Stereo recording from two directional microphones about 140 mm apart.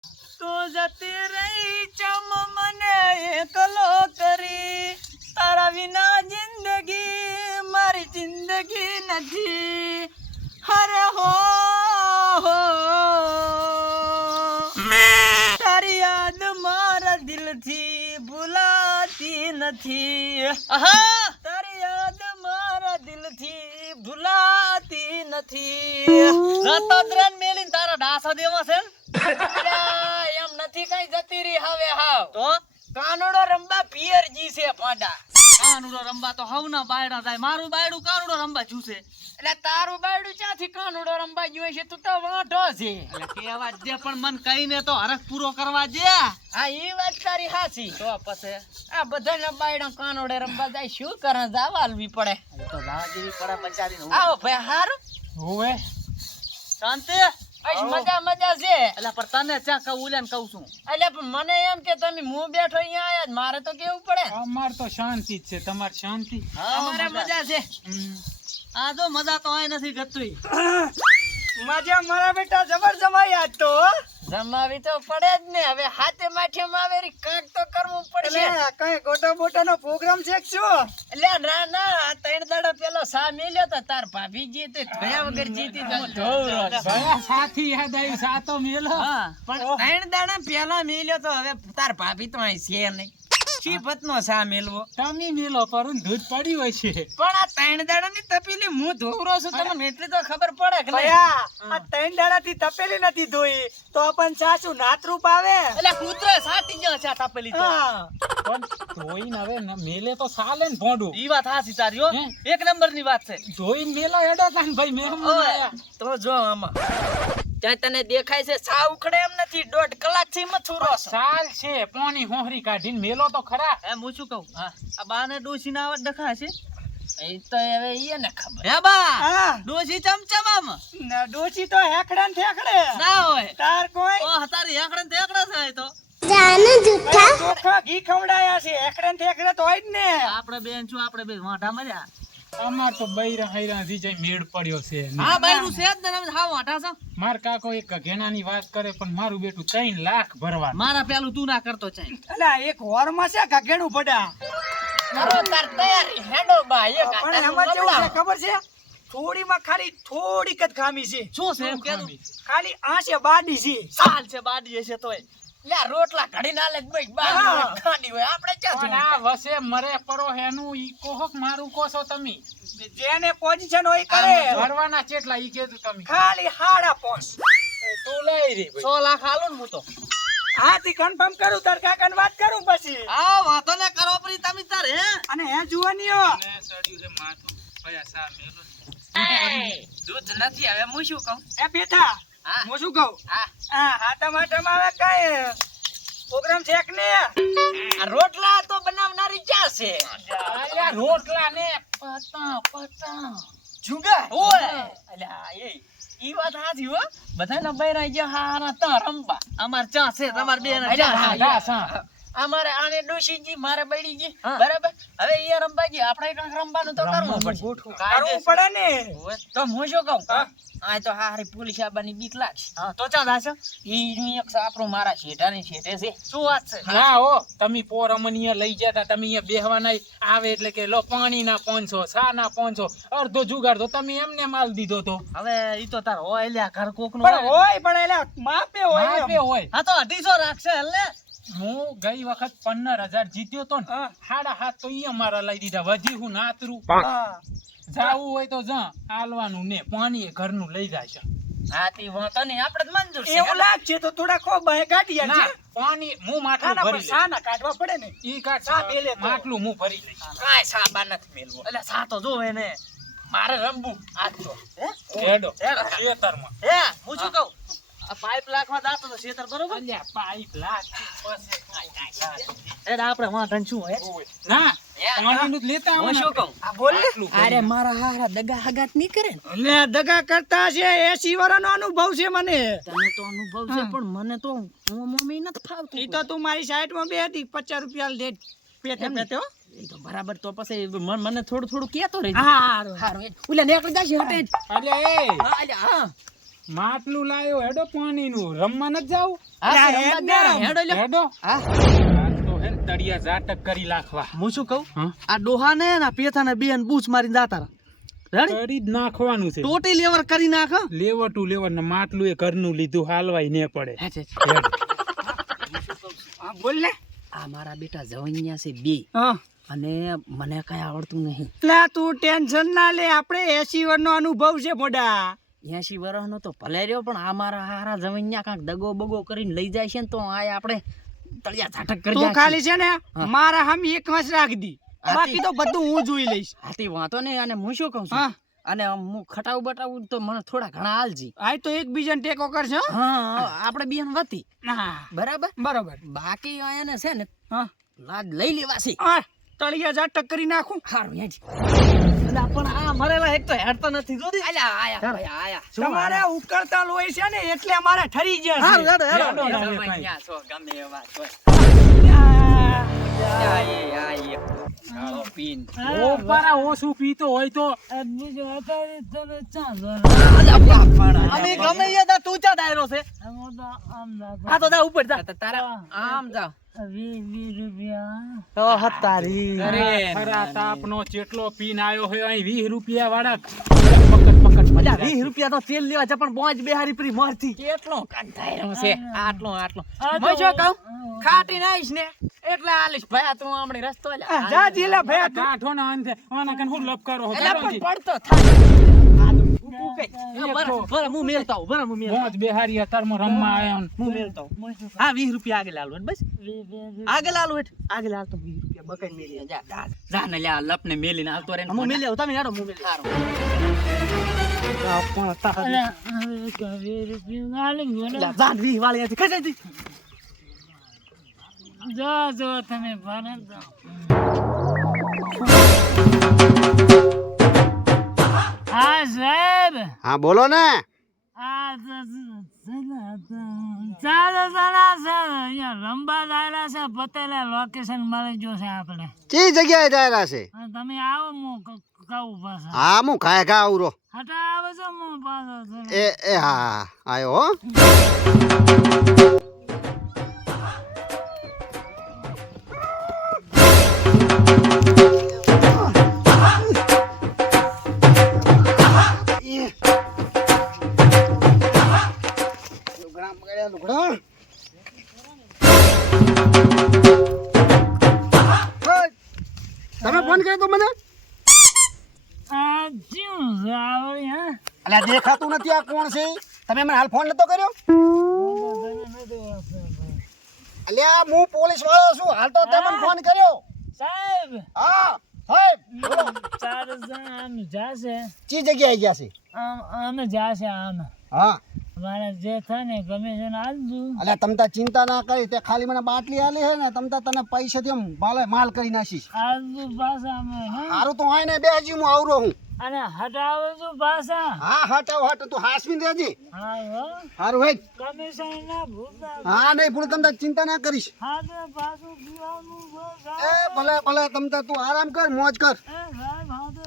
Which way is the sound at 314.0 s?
5° left (ahead or behind).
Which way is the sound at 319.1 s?
5° left (ahead or behind).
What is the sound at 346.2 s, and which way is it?
Speech, 30° right (ahead or behind).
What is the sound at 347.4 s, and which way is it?
Speech, 15° right (ahead or behind).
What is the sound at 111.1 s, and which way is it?
Speech, 5° right (ahead or behind).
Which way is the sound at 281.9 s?
5° left (ahead or behind).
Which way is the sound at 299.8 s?
55° right (ahead or behind).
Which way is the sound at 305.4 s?
5° left (ahead or behind).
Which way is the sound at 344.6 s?
5° left (ahead or behind).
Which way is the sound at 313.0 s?
20° right (ahead or behind).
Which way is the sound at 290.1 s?
10° right (ahead or behind).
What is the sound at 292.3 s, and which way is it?
Speech, 15° left (ahead or behind).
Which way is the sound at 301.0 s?
35° right (ahead or behind).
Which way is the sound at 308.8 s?
15° right (ahead or behind).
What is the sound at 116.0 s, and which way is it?
Speech, 20° right (ahead or behind).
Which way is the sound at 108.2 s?
Centre (ahead or behind).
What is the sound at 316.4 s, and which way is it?
Speech, 10° left (ahead or behind).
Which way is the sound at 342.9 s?
20° right (ahead or behind).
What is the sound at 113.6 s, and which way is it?
Speech, 35° right (ahead or behind).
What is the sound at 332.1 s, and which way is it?
Speech, centre (ahead or behind).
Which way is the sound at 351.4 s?
Centre (ahead or behind).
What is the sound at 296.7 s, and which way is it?
Speech, 30° right (ahead or behind).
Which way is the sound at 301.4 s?
20° right (ahead or behind).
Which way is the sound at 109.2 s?
35° right (ahead or behind).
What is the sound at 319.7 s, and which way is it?
Speech, 15° right (ahead or behind).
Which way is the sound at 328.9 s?
15° right (ahead or behind).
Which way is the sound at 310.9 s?
20° right (ahead or behind).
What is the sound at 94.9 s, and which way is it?
Speech, 25° right (ahead or behind).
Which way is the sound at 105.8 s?
5° right (ahead or behind).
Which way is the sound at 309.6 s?
Centre (ahead or behind).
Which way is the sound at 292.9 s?
25° right (ahead or behind).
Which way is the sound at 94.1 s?
15° right (ahead or behind).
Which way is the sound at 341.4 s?
Centre (ahead or behind).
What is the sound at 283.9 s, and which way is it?
Speech, 15° right (ahead or behind).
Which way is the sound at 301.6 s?
Centre (ahead or behind).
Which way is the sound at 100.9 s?
15° left (ahead or behind).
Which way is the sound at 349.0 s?
Centre (ahead or behind).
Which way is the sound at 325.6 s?
20° right (ahead or behind).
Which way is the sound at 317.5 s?
10° right (ahead or behind).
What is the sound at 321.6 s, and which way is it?
Speech, 5° left (ahead or behind).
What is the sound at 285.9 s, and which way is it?
Speech, 5° left (ahead or behind).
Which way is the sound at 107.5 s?
20° left (ahead or behind).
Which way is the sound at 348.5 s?
25° right (ahead or behind).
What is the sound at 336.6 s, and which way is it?
Speech, 20° right (ahead or behind).